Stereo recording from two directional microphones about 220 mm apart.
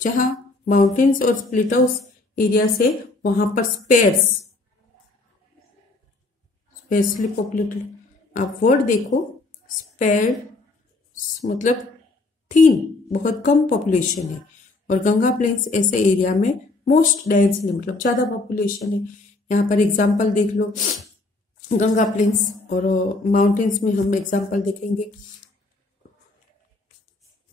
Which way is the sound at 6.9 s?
35° left (ahead or behind).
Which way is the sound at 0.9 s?
35° left (ahead or behind).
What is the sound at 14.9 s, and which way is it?
A woman's voice, 35° left (ahead or behind).